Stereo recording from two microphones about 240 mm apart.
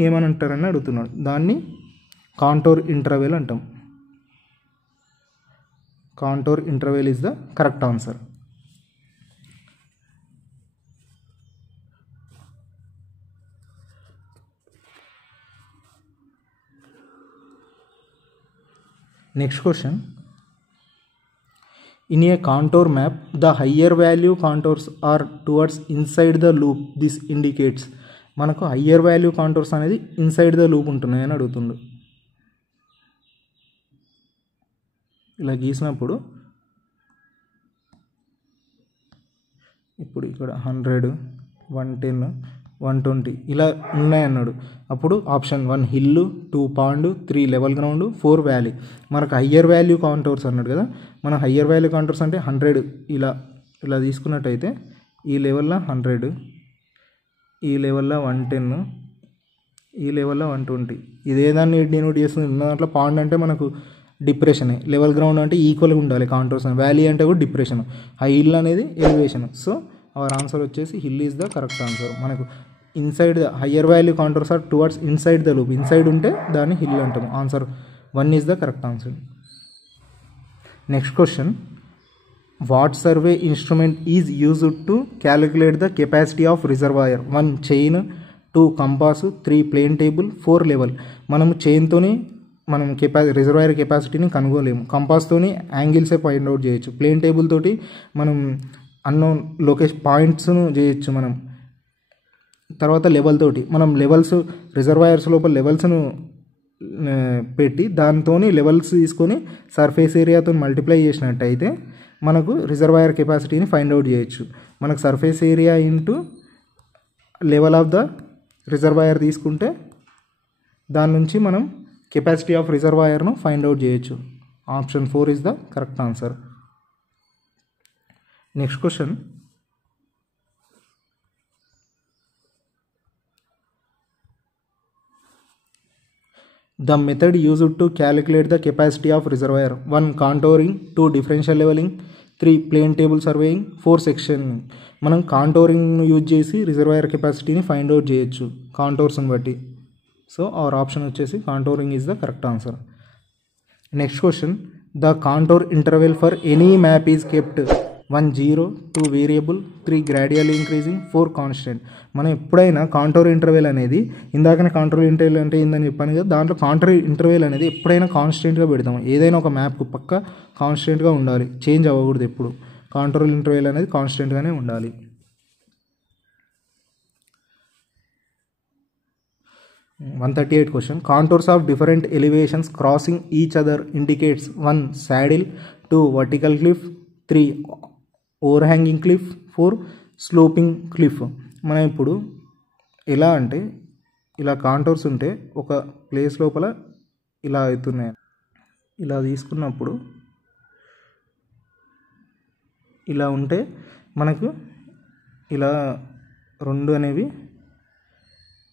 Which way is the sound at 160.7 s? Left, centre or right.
Centre.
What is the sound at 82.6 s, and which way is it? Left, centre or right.
Speech, centre.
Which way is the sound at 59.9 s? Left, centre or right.
Centre.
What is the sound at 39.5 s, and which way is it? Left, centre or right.
Speech, centre.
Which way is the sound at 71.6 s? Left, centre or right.
Centre.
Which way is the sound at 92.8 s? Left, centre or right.
Centre.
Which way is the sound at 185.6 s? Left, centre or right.
Centre.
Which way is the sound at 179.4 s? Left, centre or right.
Centre.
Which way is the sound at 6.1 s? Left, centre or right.
Centre.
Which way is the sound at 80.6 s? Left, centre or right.
Centre.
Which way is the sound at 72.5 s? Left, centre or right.
Centre.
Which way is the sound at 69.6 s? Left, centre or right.
Centre.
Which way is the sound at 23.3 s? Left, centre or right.
Left.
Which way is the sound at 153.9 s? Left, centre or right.
Centre.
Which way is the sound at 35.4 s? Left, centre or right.
Centre.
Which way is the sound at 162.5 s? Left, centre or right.
Centre.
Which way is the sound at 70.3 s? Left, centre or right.
Left.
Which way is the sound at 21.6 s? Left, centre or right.
Left.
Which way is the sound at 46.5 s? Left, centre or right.
Left.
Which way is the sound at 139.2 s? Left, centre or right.
Centre.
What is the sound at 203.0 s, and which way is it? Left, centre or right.
Speech, centre.